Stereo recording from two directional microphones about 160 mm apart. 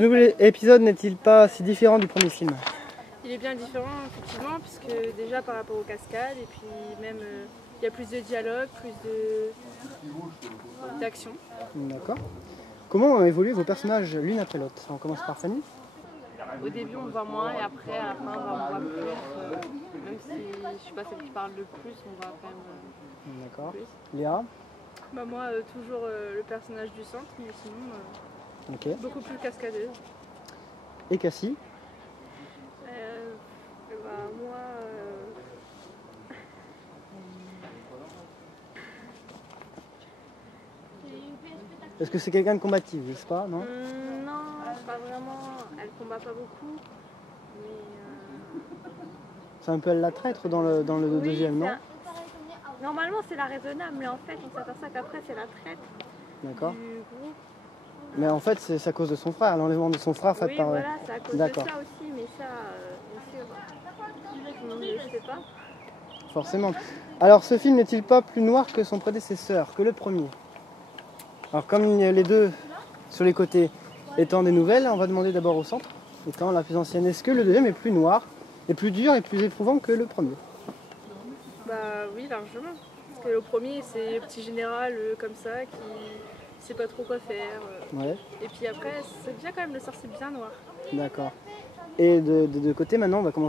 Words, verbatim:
Le nouvel épisode n'est-il pas si différent du premier film? Il est bien différent effectivement, puisque déjà par rapport aux cascades, et puis même euh, il y a plus de dialogue, plus de d'action. D'accord. Comment ont évolué vos personnages l'une après l'autre? On commence par Fanny. Au début on voit moins et après à la fin on voit plus. Euh, même si je suis pas celle qui parle le plus, on voit quand même euh, D'accord. plus. Léa? Bah moi euh, toujours euh, le personnage du centre, mais sinon euh, okay. beaucoup plus cascadeuse. Et Cassie? euh, bah, Moi euh... Est-ce que c'est quelqu'un de combatif, n'est-ce pas, non? mmh, Non, pas vraiment. Elle combat pas beaucoup. Mais euh... c'est un peu la traître dans le, dans le oui, deuxième, non? Normalement c'est la raisonnable, mais en fait on s'aperçoit qu'après c'est la traître du groupe. Mais en fait c'est à cause de son frère, l'enlèvement de son frère fait oui, par... Oui voilà, c'est à cause de ça aussi, mais ça, euh, bien sûr, on ne le sait pas. Forcément. Alors ce film n'est-il pas plus noir que son prédécesseur, que le premier? Alors comme les deux sur les côtés étant des nouvelles, on va demander d'abord au centre, étant la plus ancienne. Est-ce que le deuxième est plus noir, est plus dur et plus éprouvant que le premier? Bah oui, largement. Parce que le premier, c'est le petit général euh, comme ça qui sait pas trop quoi faire. Euh. Ouais. Et puis après, c'est bien quand même, le sort c'est bien noir. D'accord. Et de, de, de côté maintenant, on va commencer.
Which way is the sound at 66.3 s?
20° left (ahead or behind).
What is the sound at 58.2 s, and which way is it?
Speech, 25° left (ahead or behind).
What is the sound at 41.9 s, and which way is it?
Speech, 20° left (ahead or behind).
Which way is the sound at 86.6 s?
Centre (ahead or behind).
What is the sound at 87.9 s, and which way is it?
Speech, 25° left (ahead or behind).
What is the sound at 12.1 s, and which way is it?
Speech, 25° left (ahead or behind).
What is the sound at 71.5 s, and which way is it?
Speech, 15° left (ahead or behind).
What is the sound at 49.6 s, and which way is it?
Speech, 25° left (ahead or behind).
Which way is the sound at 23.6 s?
25° left (ahead or behind).